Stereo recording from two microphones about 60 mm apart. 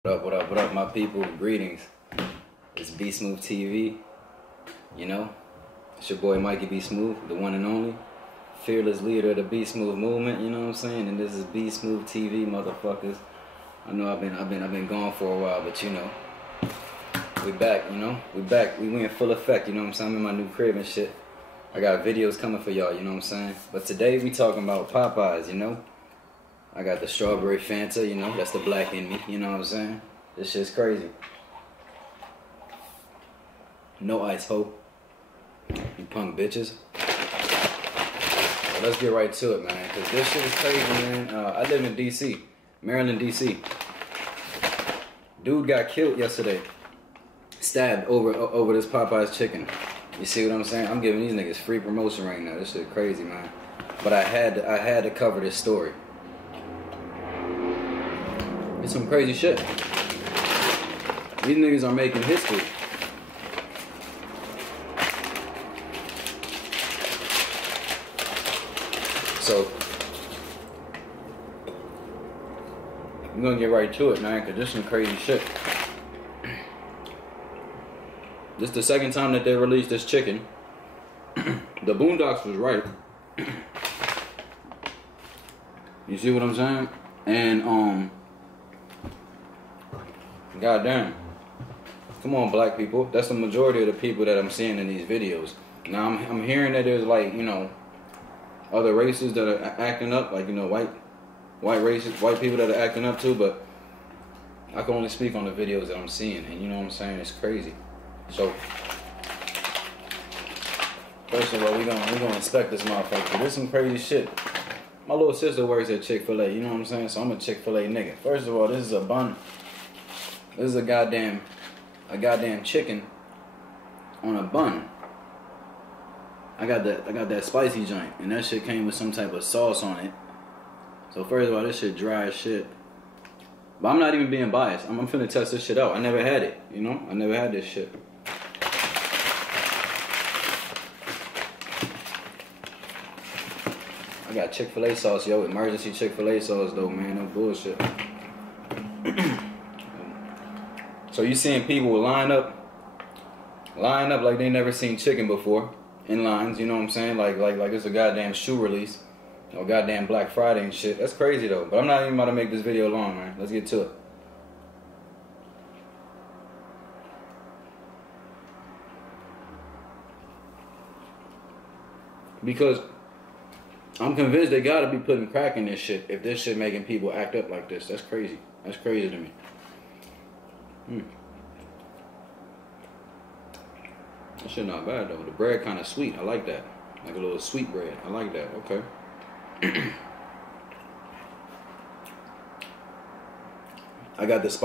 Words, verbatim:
What up, what up, what up, my people? Greetings. It's B Smooth T V. You know, it's your boy Mikey B Smooth, the one and only fearless leader of the B Smooth movement. You know what I'm saying? And this is B Smooth T V, motherfuckers. I know I've been, I've been, I've been gone for a while, but you know, we back. You know, we back. We we in full effect. You know what I'm saying? I'm in my new crib and shit. I got videos coming for y'all. You know what I'm saying? But today we talking about Popeyes. You know. I got the strawberry Fanta, you know, that's the black in me, you know what I'm saying? This shit's crazy. No ice ho. You punk bitches. Well, let's get right to it, man, because this shit is crazy, man. Uh, I live in D C, Maryland, D C. Dude got killed yesterday. Stabbed over over this Popeyes chicken. You see what I'm saying? I'm giving these niggas free promotion right now. This shit crazy, man. But I had to, I had to cover this story. It's some crazy shit. These niggas are making history. So, I'm gonna get right to it, man, because this is some crazy shit. This is the second time that they released this chicken. The Boondocks was right. You see what I'm saying? And, um... goddamn. Come on, black people. That's the majority of the people that I'm seeing in these videos. Now, I'm, I'm hearing that there's, like, you know, other races that are acting up. Like, you know, white white races, white people that are acting up, too. But I can only speak on the videos that I'm seeing. And you know what I'm saying? It's crazy. So, first of all, we're going we're gonna inspect this motherfucker. There's some crazy shit. My little sister works at Chick-fil-A. You know what I'm saying? So, I'm a Chick-fil-A nigga. First of all, this is a bun. This is a goddamn, a goddamn chicken on a bun. I got that, I got that spicy joint, and that shit came with some type of sauce on it. So first of all, this shit dry as shit. But I'm not even being biased. I'm, I'm finna test this shit out. I never had it, you know? I never had this shit. I got Chick-fil-A sauce, yo. Emergency Chick-fil-A sauce, though, man. No bullshit. So you seeing people line up, line up like they never seen chicken before, in lines, you know what I'm saying? Like like like it's a goddamn shoe release, or goddamn Black Friday and shit. That's crazy though. But I'm not even about to make this video long, man. Let's get to it. Because I'm convinced they gotta be putting crack in this shit if this shit making people act up like this. That's crazy. That's crazy to me. Mm. That shit not bad though. The bread kind of sweet. I like that. Like a little sweet bread. I like that. Okay. I got the spice.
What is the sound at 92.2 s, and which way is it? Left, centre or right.
Speech, centre.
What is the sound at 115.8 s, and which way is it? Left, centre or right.
Speech, centre.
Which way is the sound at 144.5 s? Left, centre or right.
Centre.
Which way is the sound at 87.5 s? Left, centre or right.
Centre.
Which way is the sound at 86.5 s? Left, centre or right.
Centre.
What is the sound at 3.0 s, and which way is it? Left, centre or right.
Speech, centre.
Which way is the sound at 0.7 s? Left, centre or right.
Centre.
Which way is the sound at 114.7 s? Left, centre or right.
Centre.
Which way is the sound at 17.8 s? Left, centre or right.
Right.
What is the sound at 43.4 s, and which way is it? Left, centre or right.
Typewriter, right.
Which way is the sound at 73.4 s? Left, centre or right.
Centre.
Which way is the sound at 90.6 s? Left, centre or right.
Centre.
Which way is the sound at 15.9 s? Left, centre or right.
Centre.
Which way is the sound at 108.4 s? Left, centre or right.
Centre.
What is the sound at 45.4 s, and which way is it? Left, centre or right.
Speech, centre.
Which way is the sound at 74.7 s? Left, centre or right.
Right.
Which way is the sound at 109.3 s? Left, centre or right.
Centre.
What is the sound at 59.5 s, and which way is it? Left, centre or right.
Typewriter, right.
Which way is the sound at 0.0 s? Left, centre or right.
Centre.